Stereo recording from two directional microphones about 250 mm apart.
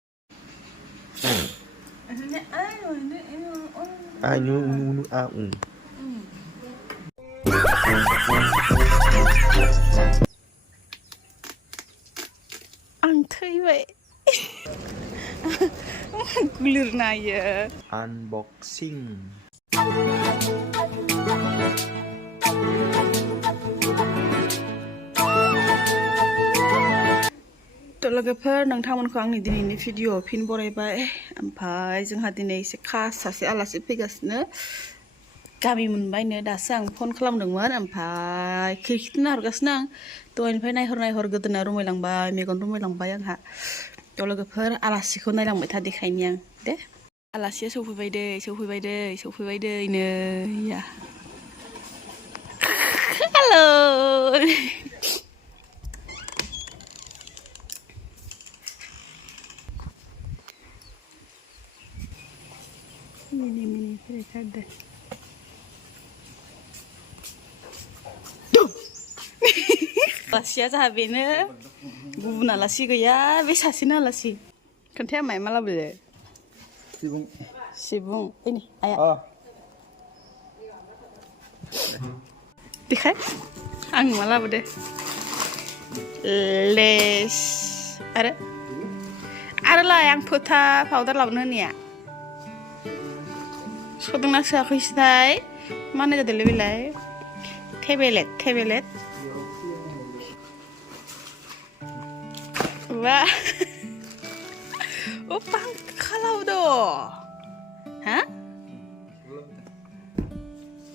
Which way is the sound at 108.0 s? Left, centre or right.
Centre.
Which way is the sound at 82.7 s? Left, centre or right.
Centre.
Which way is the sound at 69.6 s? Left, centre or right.
Centre.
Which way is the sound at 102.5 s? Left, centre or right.
Centre.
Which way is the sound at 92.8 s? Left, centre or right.
Centre.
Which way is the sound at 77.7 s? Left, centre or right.
Centre.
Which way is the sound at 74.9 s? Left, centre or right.
Centre.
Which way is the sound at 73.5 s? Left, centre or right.
Centre.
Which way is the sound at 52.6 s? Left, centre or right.
Centre.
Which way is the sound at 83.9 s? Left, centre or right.
Centre.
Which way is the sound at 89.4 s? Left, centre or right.
Centre.